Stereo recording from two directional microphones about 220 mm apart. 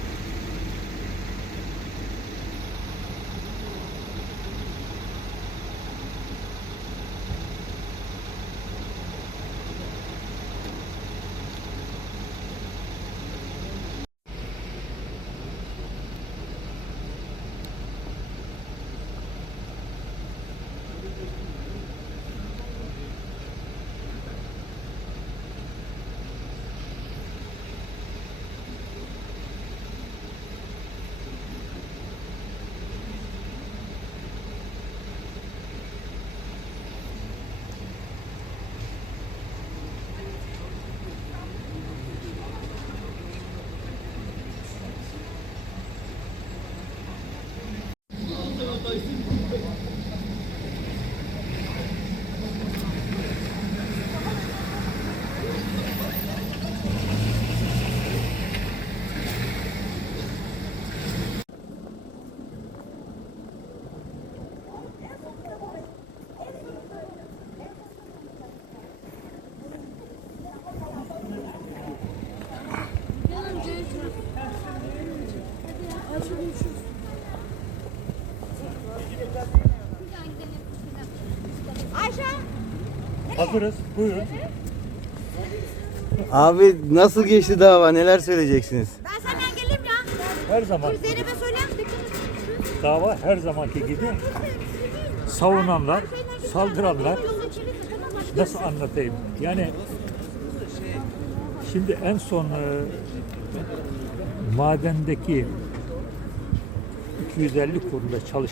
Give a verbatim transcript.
Hazırız. Buyurun. Abi nasıl geçti dava? Neler söyleyeceksiniz? Ben senden gelirim ya. Her zaman. Zeynep'e söyler misin? Dava her zamanki gibi. Savunanlar, saldıranlar. Nasıl anlatayım? Yani şimdi en son e, madendeki iki yüz elli kurumda çalış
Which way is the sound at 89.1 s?
75° left (ahead or behind).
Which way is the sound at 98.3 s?
15° left (ahead or behind).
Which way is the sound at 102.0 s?
40° left (ahead or behind).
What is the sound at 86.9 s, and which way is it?
Speech, 15° left (ahead or behind).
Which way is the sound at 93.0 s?
20° left (ahead or behind).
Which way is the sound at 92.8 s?
40° left (ahead or behind).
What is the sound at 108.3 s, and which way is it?
Speech, 25° left (ahead or behind).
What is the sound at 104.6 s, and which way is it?
Speech, 30° left (ahead or behind).